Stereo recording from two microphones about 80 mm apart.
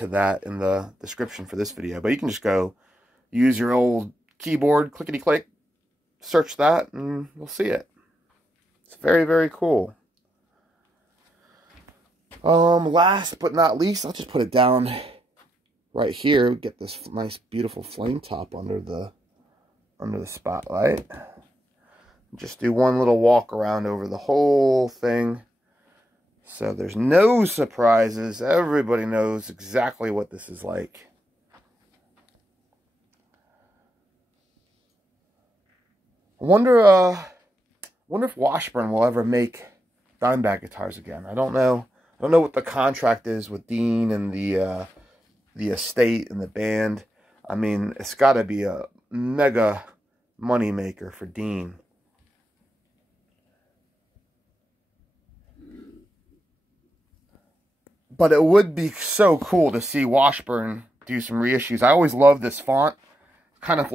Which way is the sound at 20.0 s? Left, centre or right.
Right.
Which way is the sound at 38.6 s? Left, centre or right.
Right.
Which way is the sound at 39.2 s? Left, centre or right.
Right.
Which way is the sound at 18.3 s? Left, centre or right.
Right.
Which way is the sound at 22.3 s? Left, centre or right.
Centre.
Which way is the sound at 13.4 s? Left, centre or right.
Right.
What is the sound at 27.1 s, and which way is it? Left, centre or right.
Speech, right.